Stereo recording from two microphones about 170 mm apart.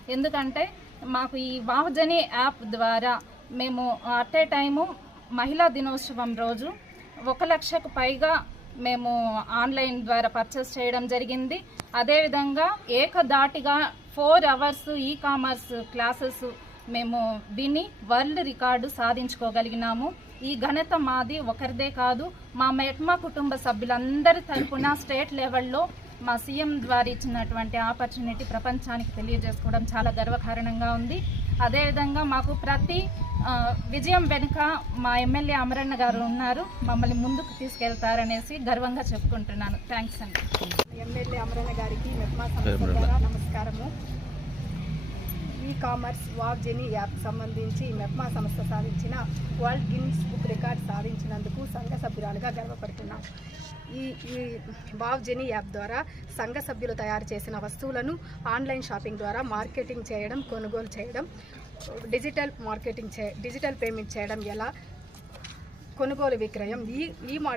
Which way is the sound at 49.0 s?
15° right (ahead or behind).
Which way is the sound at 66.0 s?
5° right (ahead or behind).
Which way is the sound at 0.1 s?
15° right (ahead or behind).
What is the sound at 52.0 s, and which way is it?
Speech, 15° right (ahead or behind).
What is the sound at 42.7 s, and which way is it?
Speech, 15° right (ahead or behind).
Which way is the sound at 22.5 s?
10° right (ahead or behind).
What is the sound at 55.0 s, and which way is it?
Speech, centre (ahead or behind).